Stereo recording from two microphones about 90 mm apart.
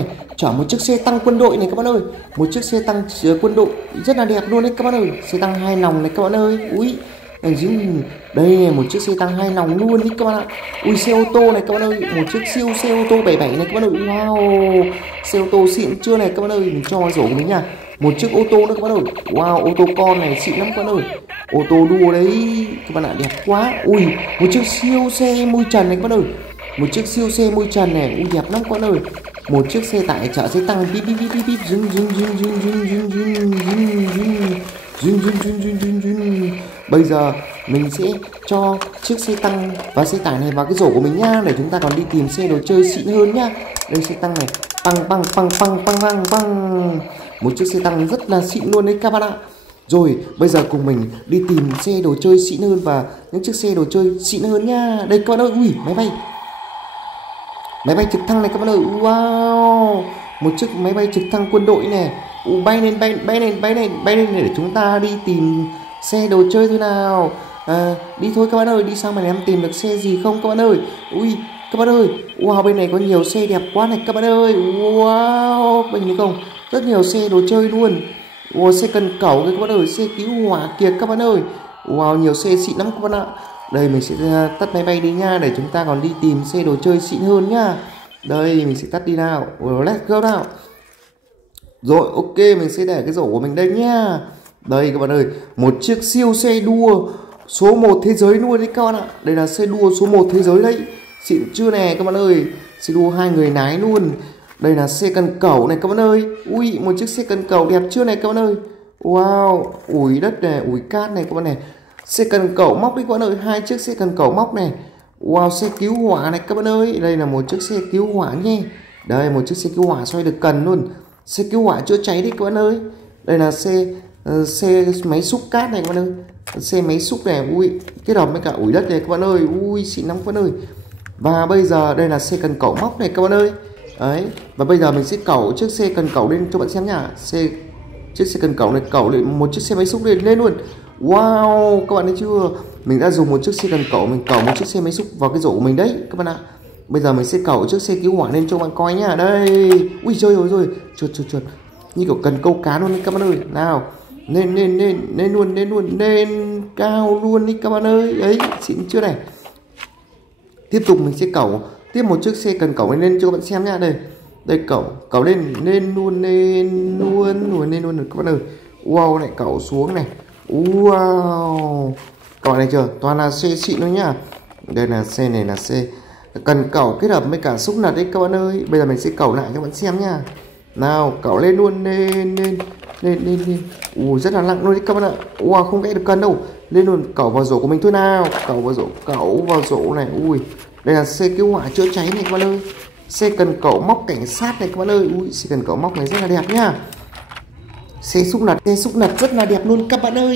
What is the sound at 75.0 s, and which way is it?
Speech, 70° right (ahead or behind).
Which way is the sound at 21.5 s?
20° right (ahead or behind).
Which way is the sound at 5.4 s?
85° right.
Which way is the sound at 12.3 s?
10° right (ahead or behind).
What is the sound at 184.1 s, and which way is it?
Speech, 40° right (ahead or behind).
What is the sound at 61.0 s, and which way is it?
A woman's voice, 75° right (ahead or behind).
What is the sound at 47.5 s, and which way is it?
A woman's voice, 80° right.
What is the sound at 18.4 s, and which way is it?
Speech, 70° right (ahead or behind).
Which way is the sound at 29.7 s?
90° right.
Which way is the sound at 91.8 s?
65° right (ahead or behind).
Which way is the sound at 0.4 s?
90° right.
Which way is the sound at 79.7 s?
65° right (ahead or behind).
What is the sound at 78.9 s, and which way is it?
Speech, 35° right (ahead or behind).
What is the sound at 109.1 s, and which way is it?
Speech, 80° right.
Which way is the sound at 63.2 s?
65° right (ahead or behind).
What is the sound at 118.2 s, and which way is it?
Speech, 75° right (ahead or behind).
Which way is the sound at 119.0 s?
60° right (ahead or behind).